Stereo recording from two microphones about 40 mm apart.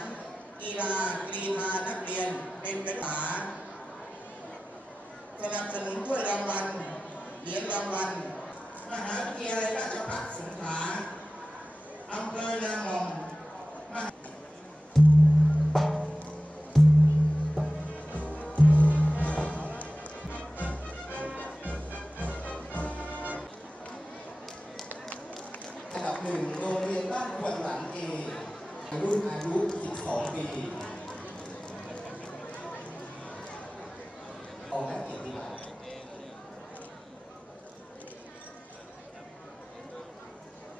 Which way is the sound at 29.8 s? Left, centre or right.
Left.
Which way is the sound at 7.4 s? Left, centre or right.
Right.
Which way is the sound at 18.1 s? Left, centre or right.
Left.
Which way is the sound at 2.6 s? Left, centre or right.
Right.